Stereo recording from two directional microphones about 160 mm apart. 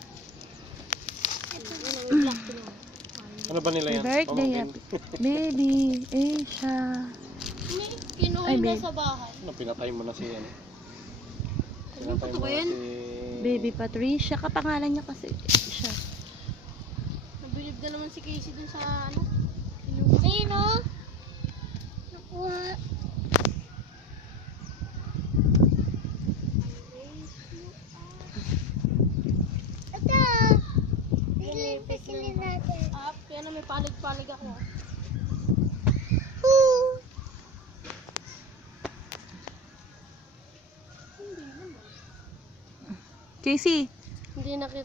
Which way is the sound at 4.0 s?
5° right (ahead or behind).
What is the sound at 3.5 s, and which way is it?
Speech, 40° right (ahead or behind).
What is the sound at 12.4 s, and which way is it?
Speech, 20° right (ahead or behind).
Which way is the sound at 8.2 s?
35° right (ahead or behind).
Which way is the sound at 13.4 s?
5° right (ahead or behind).